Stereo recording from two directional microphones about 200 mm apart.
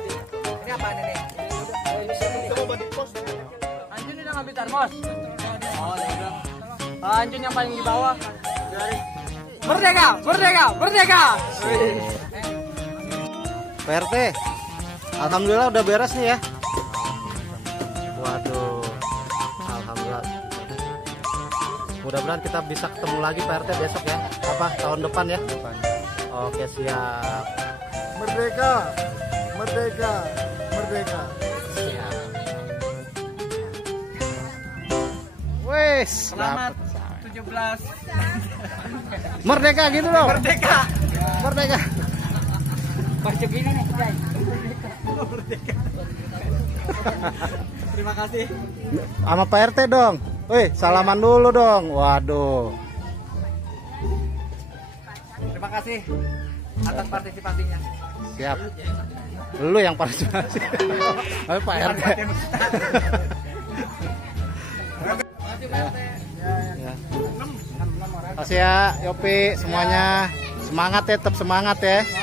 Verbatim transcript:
Ini apa nih? Coba buat di pos. Anjun udah ngambil termos. Oh, ya udah. Anjun yang paling di bawah. Merdeka, merdeka, merdeka. P R T, alhamdulillah udah beres nih ya. Waduh, alhamdulillah. Mudah-mudahan kita bisa ketemu lagi P R T besok ya. Apa tahun depan ya? Oke, siap. Merdeka, merdeka, merdeka. Siap. Wes, selamat tujuh belas. Merdeka gitu dong. Merdeka. Merdeka. Baca gini nih, guys. Merdeka. Terima kasih. Sama P R T dong. Wih, salaman dulu dong. Waduh. Terima kasih atas partisipasinya. Siap. Lu yang partisipasi. Ayo Pak R T. Kasih ya Yopi semuanya. Semangat ya, tetap semangat ya.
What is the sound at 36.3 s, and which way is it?
Speech, centre (ahead or behind).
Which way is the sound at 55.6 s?
10° left (ahead or behind).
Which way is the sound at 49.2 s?
15° right (ahead or behind).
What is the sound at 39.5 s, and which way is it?
Speech, 5° right (ahead or behind).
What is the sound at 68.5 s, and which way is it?
Speech, 5° left (ahead or behind).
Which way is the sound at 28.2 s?
Centre (ahead or behind).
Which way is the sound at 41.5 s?
5° right (ahead or behind).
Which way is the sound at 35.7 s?
5° right (ahead or behind).